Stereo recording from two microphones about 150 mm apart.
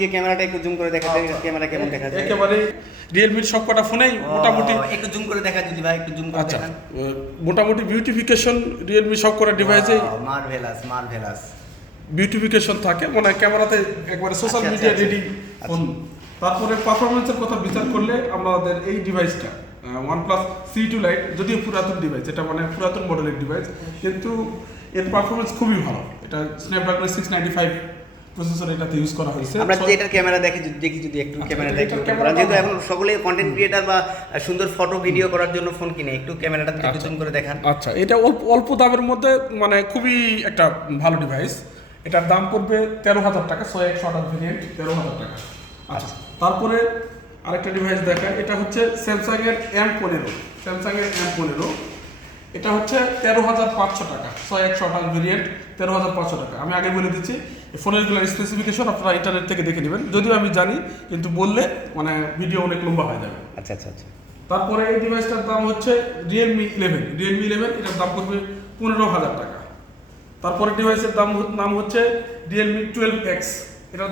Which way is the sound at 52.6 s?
30° left (ahead or behind).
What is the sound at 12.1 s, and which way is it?
A man's voice, 90° left.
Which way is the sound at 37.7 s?
90° left.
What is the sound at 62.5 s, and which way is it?
A man's voice, 15° left (ahead or behind).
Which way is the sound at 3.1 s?
90° left.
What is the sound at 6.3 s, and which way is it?
A man's voice, 70° left (ahead or behind).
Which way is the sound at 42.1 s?
75° left (ahead or behind).